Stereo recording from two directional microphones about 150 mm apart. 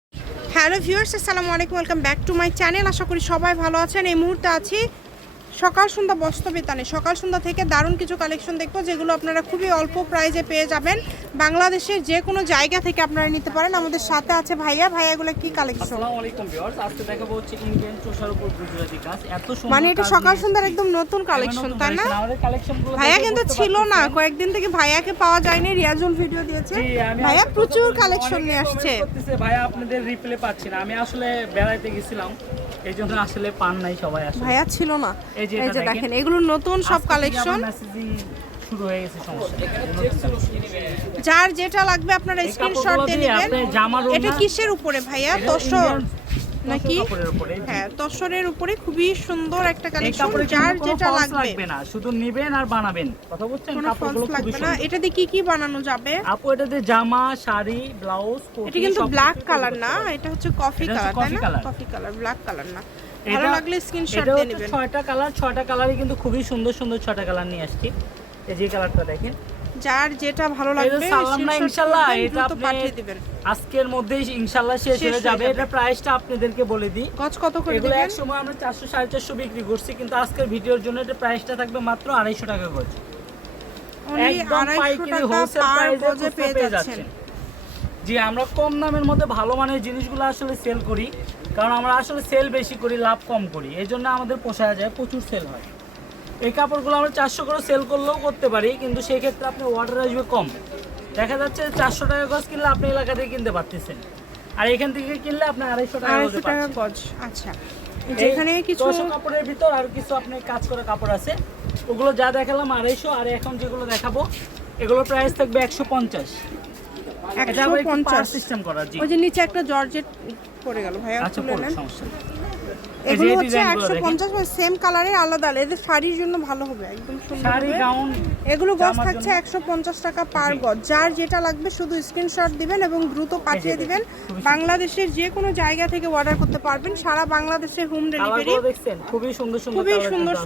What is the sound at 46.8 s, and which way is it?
Speech, 5° left (ahead or behind).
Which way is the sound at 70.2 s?
5° left (ahead or behind).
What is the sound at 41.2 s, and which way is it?
Speech, centre (ahead or behind).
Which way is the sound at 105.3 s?
15° right (ahead or behind).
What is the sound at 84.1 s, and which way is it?
Speech, 15° right (ahead or behind).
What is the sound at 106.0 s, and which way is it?
Speech, 10° left (ahead or behind).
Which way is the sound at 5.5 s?
10° left (ahead or behind).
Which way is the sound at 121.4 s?
20° left (ahead or behind).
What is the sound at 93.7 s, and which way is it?
Speech, 5° right (ahead or behind).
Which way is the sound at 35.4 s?
10° left (ahead or behind).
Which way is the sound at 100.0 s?
Centre (ahead or behind).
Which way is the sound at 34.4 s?
20° left (ahead or behind).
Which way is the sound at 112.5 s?
35° left (ahead or behind).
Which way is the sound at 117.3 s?
10° left (ahead or behind).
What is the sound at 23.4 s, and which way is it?
Speech, 5° left (ahead or behind).